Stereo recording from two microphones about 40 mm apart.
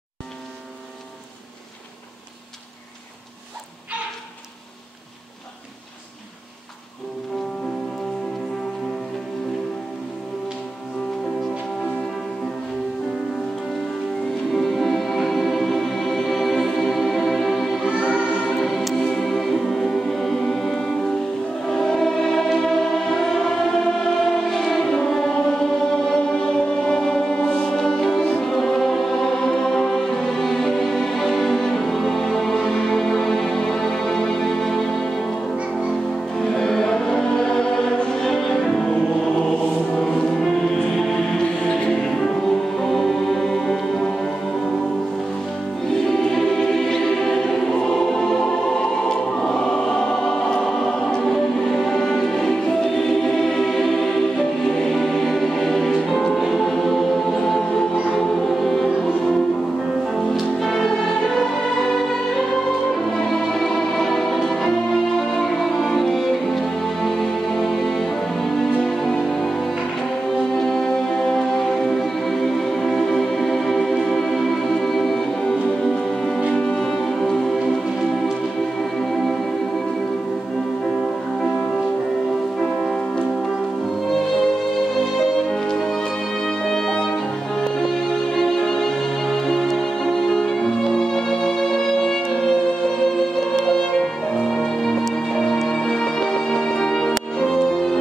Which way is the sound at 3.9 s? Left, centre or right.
Right.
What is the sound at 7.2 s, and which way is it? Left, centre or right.
Music, centre.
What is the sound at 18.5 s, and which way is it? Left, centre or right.
Music, centre.